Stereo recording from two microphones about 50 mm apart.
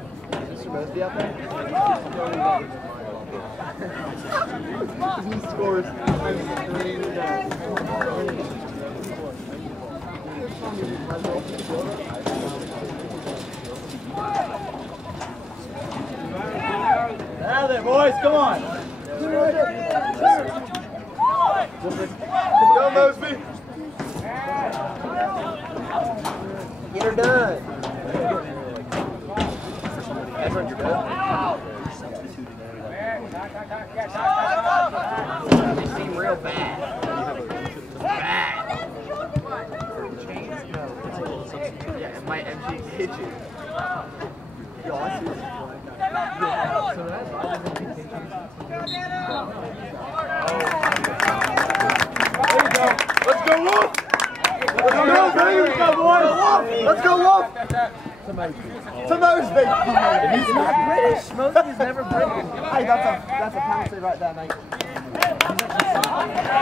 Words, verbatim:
Is Mr. Mosby out there? He scores three. Out there, boys, come on. Go, Mosby. Get her done. Edward, you're done. They seem real bad. Bad. Yeah, and my M G hit you. Yo, I see this. So that's why I didn't think there you go. Let's go, Wolf! Let's go, baby! Let's go, boys! Let's go, Wolf! To Mosby. To Mosby! He's not British. Mosby's never British. Hey, that's a, that's a penalty right there, mate.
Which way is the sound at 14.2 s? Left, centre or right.
Centre.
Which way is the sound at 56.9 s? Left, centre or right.
Centre.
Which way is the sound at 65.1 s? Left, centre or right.
Centre.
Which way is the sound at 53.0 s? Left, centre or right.
Centre.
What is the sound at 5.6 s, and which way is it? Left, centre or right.
Speech, right.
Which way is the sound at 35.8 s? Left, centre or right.
Centre.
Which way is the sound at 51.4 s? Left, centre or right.
Centre.